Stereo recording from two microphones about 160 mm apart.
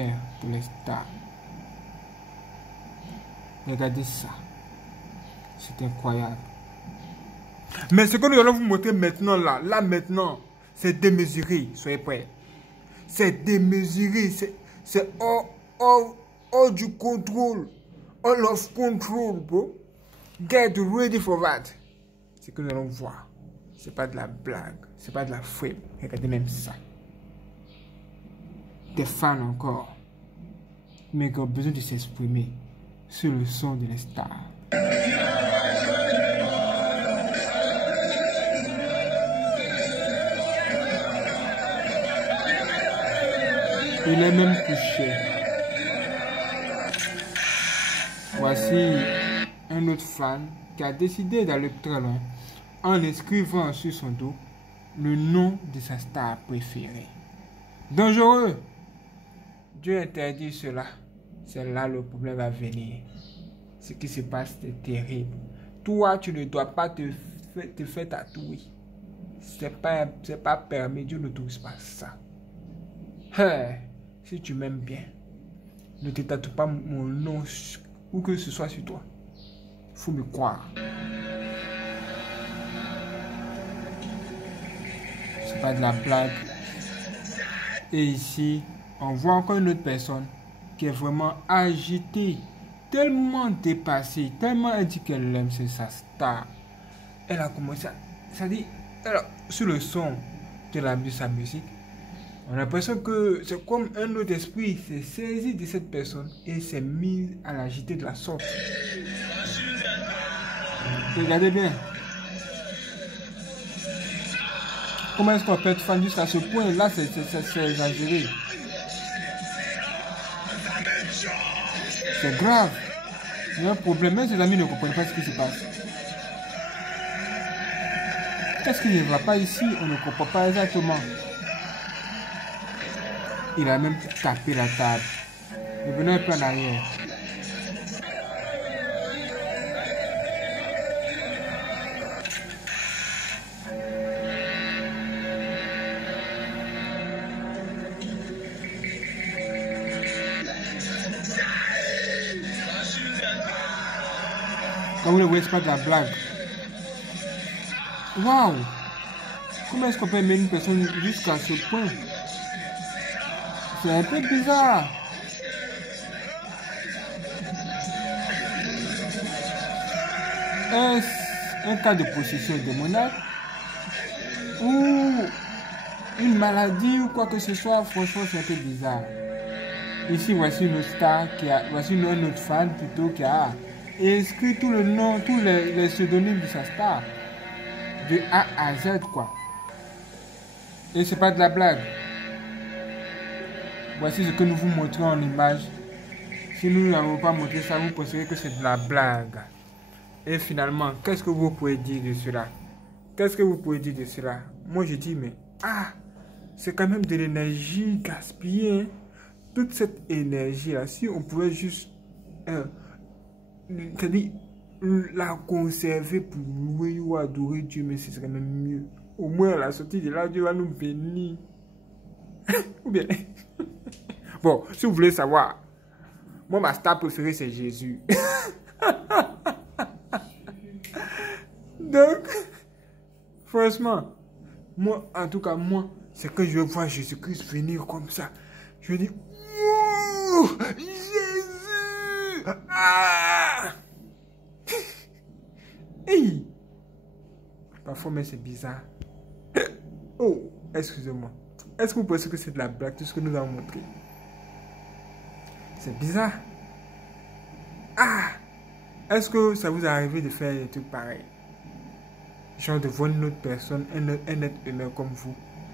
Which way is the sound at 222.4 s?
10° right (ahead or behind).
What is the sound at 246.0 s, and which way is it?
A man's voice, 15° right (ahead or behind).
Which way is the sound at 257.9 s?
15° right (ahead or behind).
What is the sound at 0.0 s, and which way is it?
Speech, 35° left (ahead or behind).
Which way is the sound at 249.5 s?
15° right (ahead or behind).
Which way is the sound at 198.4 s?
10° right (ahead or behind).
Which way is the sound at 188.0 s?
25° left (ahead or behind).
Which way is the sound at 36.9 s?
20° right (ahead or behind).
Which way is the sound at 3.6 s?
30° left (ahead or behind).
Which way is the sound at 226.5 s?
20° right (ahead or behind).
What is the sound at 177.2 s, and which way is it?
Speech, 25° left (ahead or behind).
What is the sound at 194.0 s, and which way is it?
Speech, 30° left (ahead or behind).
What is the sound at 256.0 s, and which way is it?
A man's voice, 15° right (ahead or behind).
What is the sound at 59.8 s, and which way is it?
Speech, centre (ahead or behind).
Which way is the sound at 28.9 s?
20° left (ahead or behind).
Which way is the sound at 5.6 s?
30° left (ahead or behind).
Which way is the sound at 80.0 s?
25° left (ahead or behind).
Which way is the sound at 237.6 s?
15° right (ahead or behind).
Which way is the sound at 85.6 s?
35° left (ahead or behind).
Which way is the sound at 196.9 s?
25° left (ahead or behind).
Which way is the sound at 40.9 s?
25° left (ahead or behind).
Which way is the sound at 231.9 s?
20° right (ahead or behind).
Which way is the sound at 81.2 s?
25° right (ahead or behind).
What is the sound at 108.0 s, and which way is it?
Speech, 10° left (ahead or behind).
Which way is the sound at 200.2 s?
20° right (ahead or behind).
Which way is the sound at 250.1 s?
25° right (ahead or behind).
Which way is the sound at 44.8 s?
30° left (ahead or behind).